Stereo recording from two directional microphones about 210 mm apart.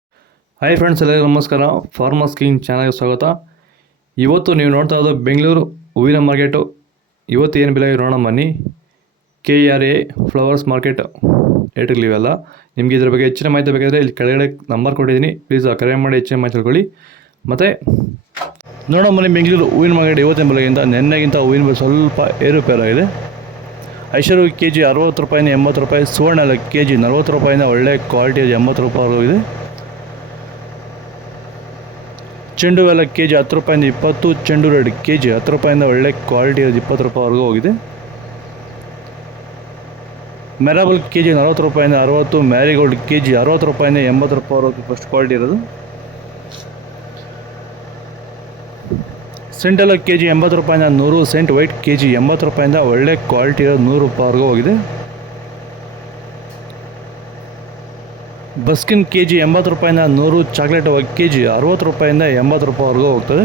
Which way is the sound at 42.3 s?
45° right (ahead or behind).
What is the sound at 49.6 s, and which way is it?
Speech, 45° right (ahead or behind).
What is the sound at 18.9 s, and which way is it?
Speech, 45° right (ahead or behind).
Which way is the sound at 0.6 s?
45° right (ahead or behind).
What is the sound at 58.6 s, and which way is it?
Speech, 45° right (ahead or behind).